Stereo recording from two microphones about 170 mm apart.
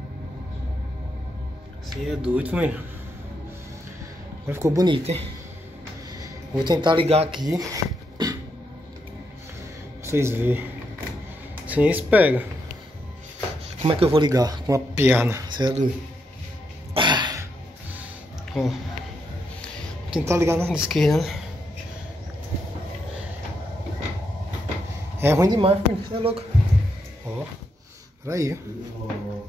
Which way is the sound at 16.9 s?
25° right (ahead or behind).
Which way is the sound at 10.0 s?
15° right (ahead or behind).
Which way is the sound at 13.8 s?
30° right (ahead or behind).